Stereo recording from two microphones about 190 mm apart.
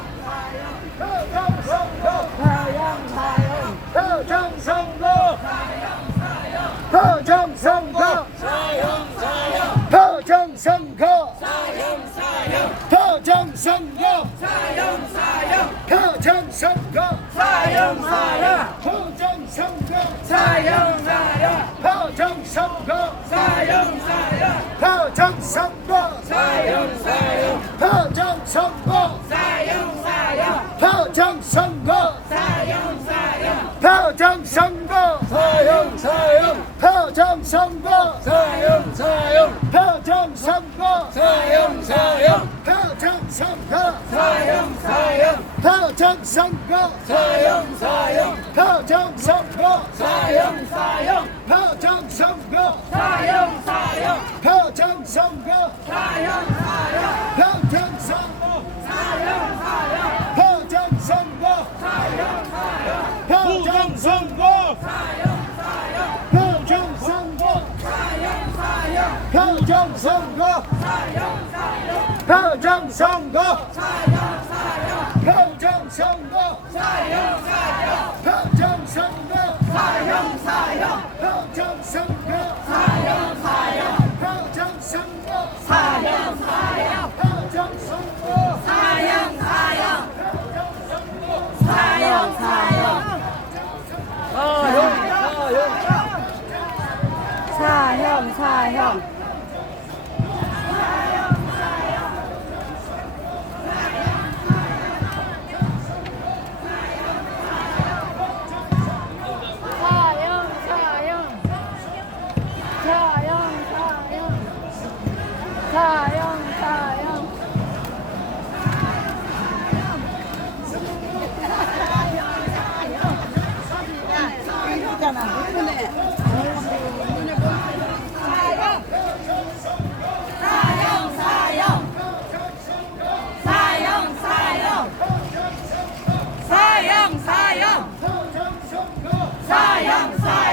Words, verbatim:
사형 사형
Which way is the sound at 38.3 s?
20° left (ahead or behind).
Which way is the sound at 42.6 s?
60° right (ahead or behind).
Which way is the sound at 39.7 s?
35° left (ahead or behind).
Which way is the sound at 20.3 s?
60° left (ahead or behind).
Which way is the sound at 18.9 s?
35° right (ahead or behind).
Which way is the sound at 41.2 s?
60° left (ahead or behind).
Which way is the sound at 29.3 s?
50° left (ahead or behind).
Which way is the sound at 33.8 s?
10° left (ahead or behind).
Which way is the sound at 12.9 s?
40° right (ahead or behind).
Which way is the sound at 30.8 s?
25° left (ahead or behind).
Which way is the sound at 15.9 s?
55° right (ahead or behind).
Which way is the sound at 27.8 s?
25° left (ahead or behind).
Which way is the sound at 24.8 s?
10° left (ahead or behind).